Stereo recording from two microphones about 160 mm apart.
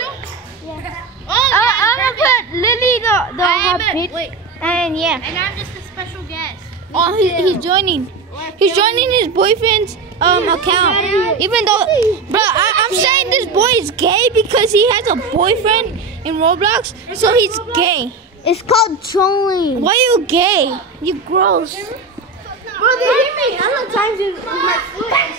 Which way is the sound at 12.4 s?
20° right (ahead or behind).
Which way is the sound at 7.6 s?
25° right (ahead or behind).